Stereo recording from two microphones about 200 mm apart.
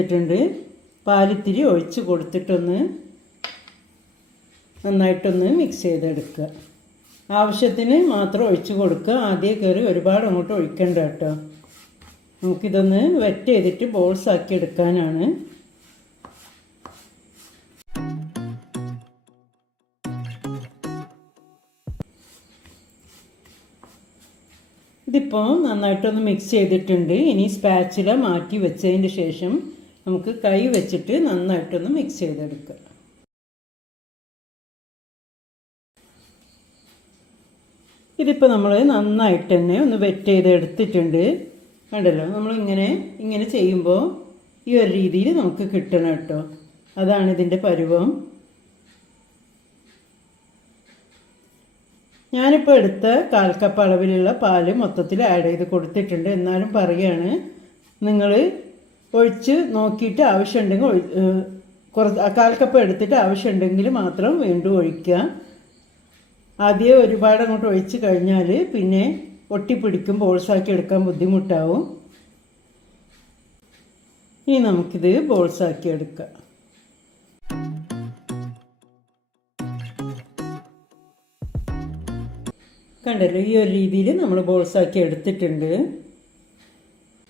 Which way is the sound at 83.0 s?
30° left (ahead or behind).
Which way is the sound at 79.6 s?
Centre (ahead or behind).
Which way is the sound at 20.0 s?
Centre (ahead or behind).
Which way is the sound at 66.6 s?
35° left (ahead or behind).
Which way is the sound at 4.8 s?
35° left (ahead or behind).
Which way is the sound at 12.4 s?
35° left (ahead or behind).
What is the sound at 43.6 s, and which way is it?
Speech, 35° left (ahead or behind).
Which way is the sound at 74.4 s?
30° left (ahead or behind).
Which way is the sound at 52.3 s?
30° left (ahead or behind).